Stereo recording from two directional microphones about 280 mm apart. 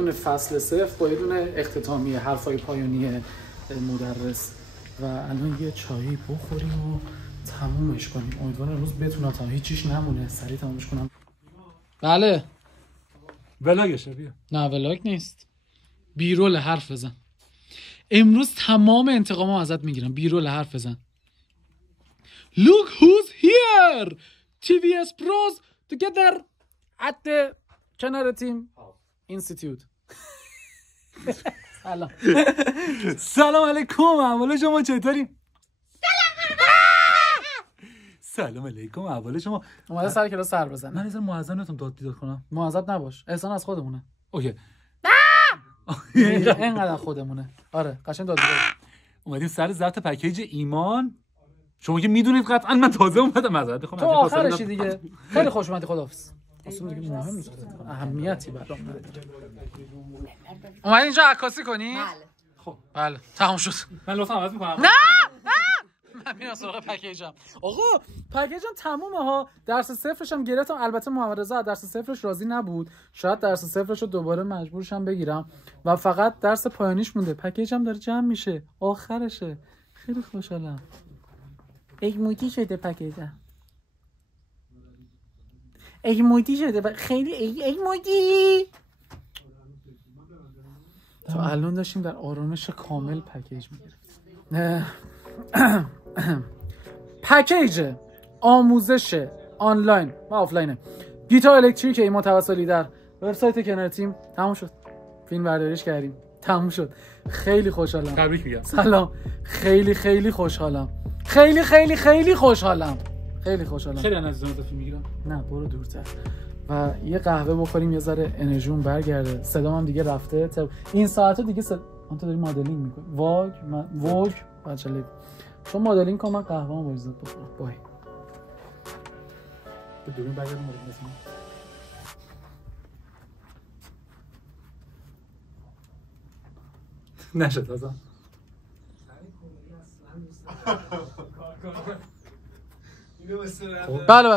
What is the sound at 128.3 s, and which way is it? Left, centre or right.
Music, centre.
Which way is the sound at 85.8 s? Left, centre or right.
Centre.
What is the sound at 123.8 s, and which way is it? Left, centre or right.
Speech, centre.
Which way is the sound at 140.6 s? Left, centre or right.
Centre.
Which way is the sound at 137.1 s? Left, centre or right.
Centre.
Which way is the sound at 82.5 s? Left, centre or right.
Centre.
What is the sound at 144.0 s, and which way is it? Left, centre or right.
Speech, centre.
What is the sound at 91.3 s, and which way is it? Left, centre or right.
Speech, centre.